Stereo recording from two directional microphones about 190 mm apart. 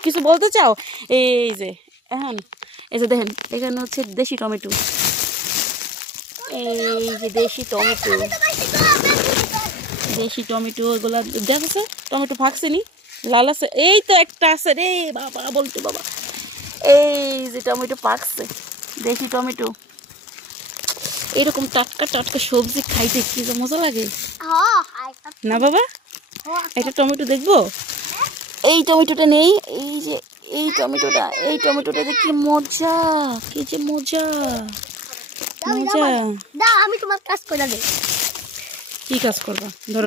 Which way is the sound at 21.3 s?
25° right (ahead or behind).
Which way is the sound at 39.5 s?
30° right (ahead or behind).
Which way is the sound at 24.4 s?
Centre (ahead or behind).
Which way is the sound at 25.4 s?
40° right (ahead or behind).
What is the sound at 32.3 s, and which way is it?
Speech, 15° right (ahead or behind).